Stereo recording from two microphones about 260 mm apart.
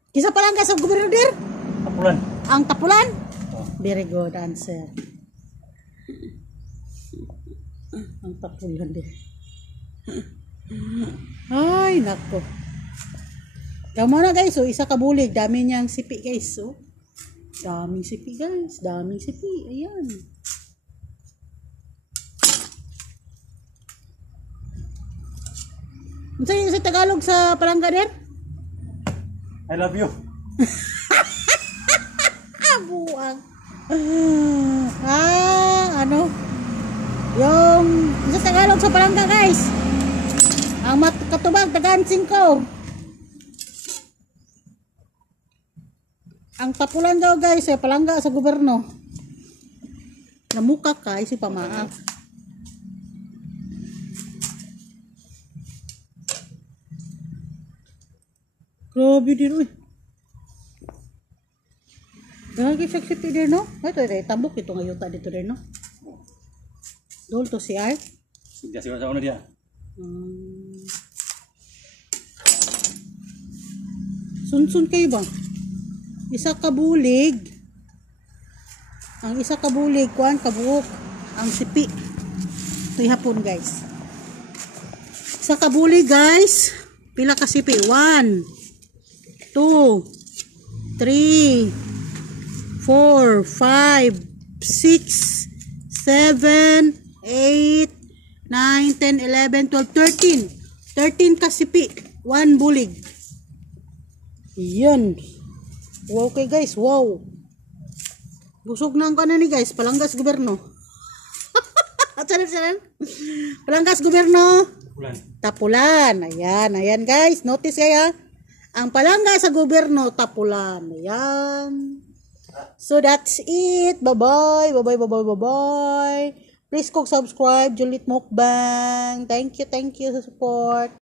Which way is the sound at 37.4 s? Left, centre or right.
Right.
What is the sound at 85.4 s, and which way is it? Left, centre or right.
Speech, right.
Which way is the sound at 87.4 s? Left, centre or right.
Right.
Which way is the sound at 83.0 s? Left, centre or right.
Right.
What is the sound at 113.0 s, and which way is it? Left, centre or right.
Speech, right.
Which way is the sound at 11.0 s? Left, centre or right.
Right.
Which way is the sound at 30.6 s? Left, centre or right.
Right.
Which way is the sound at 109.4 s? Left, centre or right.
Right.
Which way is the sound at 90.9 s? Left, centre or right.
Right.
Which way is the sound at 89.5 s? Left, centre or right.
Right.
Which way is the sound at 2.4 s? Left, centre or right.
Centre.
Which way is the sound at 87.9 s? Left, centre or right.
Right.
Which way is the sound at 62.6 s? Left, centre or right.
Right.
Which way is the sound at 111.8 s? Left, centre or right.
Right.